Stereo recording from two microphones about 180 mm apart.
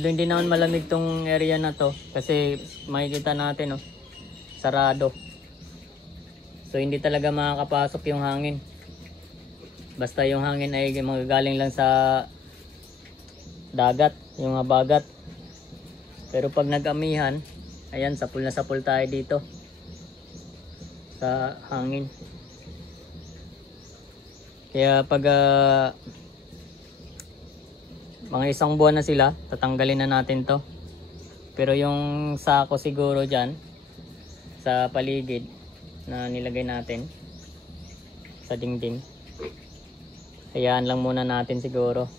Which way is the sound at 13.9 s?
Centre (ahead or behind).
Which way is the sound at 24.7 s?
5° right (ahead or behind).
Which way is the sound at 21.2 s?
Centre (ahead or behind).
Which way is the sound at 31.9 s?
5° right (ahead or behind).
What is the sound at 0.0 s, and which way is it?
Speech, centre (ahead or behind).